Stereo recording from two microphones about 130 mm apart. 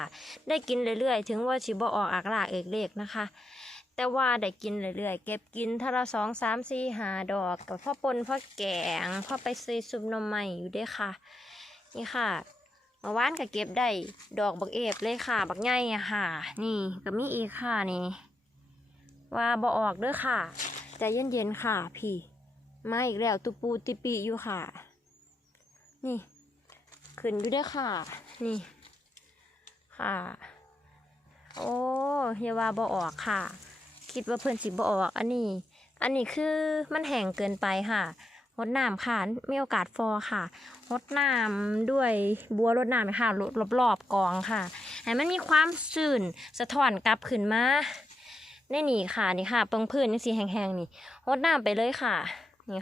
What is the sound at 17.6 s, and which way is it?
Speech, 10° right (ahead or behind).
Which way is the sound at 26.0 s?
20° left (ahead or behind).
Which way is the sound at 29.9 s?
10° left (ahead or behind).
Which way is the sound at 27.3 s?
30° left (ahead or behind).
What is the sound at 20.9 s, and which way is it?
Speech, 20° left (ahead or behind).